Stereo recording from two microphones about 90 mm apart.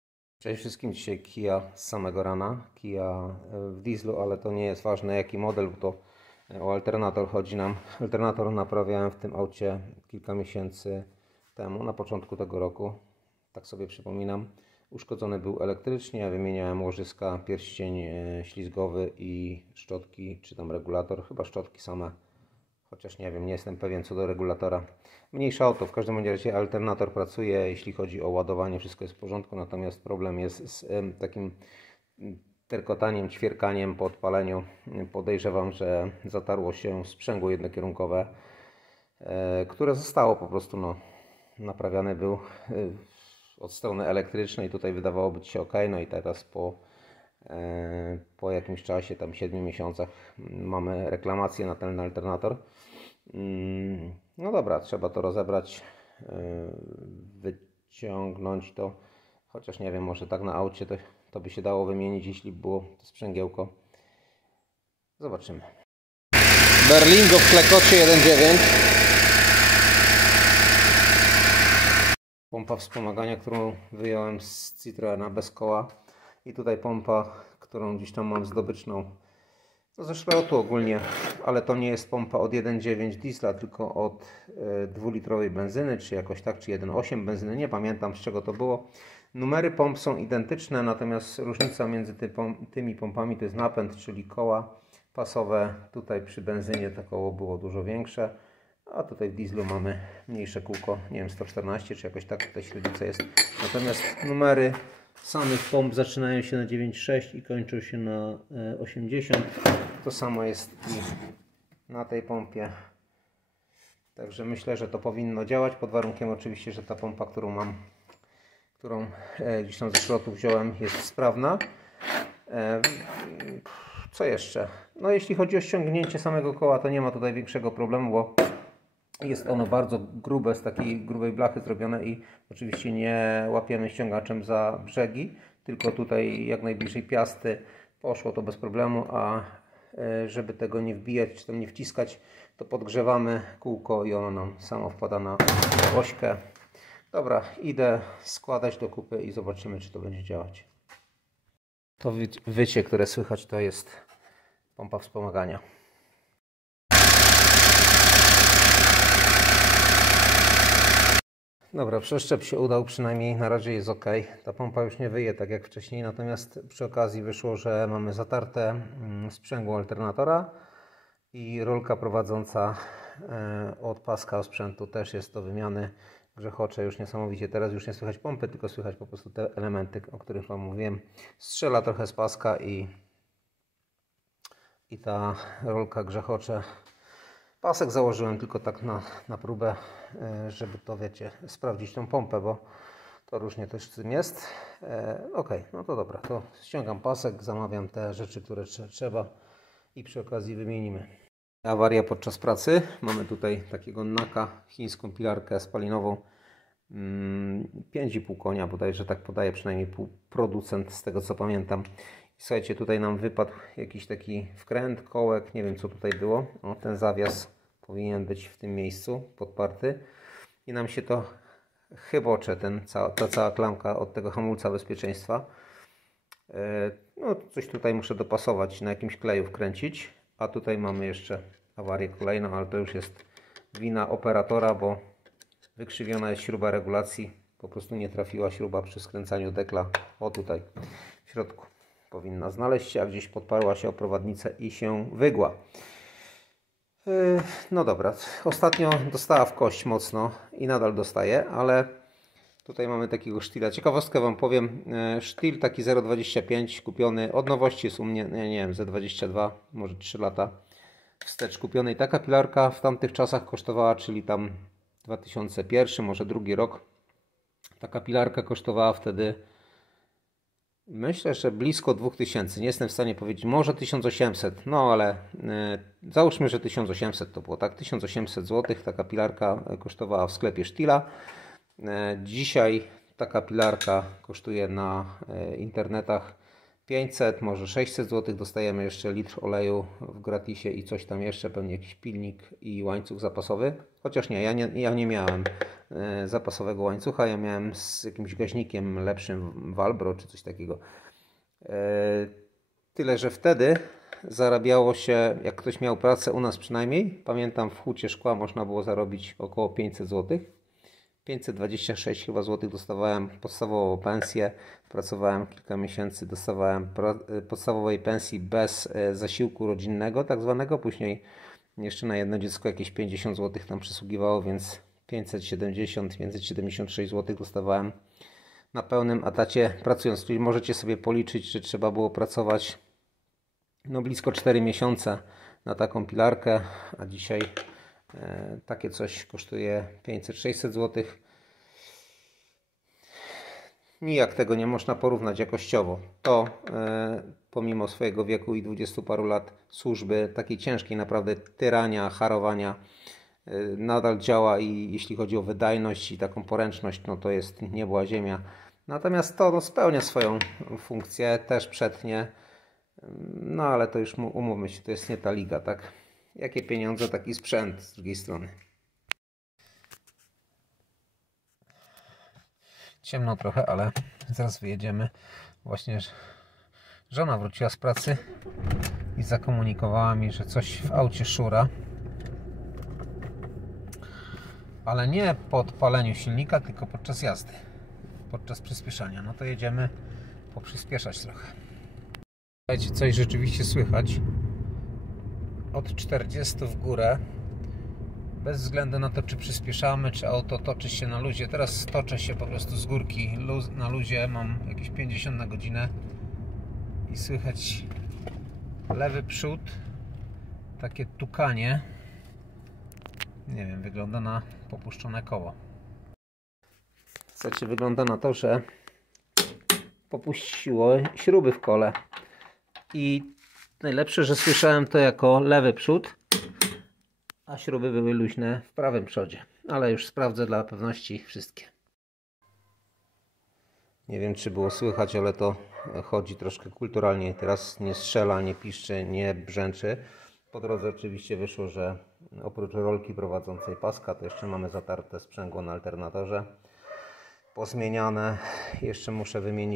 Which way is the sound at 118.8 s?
Centre (ahead or behind).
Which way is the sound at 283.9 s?
Centre (ahead or behind).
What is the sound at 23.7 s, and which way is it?
Speech, 5° left (ahead or behind).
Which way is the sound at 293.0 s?
5° right (ahead or behind).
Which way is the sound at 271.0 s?
5° right (ahead or behind).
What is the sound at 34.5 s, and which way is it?
Speech, 15° left (ahead or behind).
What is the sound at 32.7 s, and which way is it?
Speech, 5° left (ahead or behind).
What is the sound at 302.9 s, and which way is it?
Speech, centre (ahead or behind).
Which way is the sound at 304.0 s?
5° right (ahead or behind).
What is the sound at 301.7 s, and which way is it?
Speech, 20° right (ahead or behind).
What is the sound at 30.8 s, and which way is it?
Speech, 10° left (ahead or behind).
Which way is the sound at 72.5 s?
Centre (ahead or behind).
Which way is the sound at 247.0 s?
Centre (ahead or behind).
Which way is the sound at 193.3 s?
15° right (ahead or behind).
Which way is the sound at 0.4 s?
Centre (ahead or behind).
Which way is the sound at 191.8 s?
10° left (ahead or behind).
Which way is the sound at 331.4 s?
5° right (ahead or behind).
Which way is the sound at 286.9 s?
5° right (ahead or behind).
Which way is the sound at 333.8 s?
5° right (ahead or behind).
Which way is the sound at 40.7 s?
15° left (ahead or behind).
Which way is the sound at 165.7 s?
10° right (ahead or behind).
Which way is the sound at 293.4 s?
15° right (ahead or behind).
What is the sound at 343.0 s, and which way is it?
Speech, 5° right (ahead or behind).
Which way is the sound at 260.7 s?
20° right (ahead or behind).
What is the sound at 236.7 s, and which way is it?
Speech, centre (ahead or behind).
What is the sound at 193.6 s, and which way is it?
Speech, centre (ahead or behind).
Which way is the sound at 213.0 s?
5° left (ahead or behind).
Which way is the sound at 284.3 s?
5° right (ahead or behind).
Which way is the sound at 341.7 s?
Centre (ahead or behind).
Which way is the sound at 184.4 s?
5° right (ahead or behind).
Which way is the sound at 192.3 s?
Centre (ahead or behind).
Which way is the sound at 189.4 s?
5° right (ahead or behind).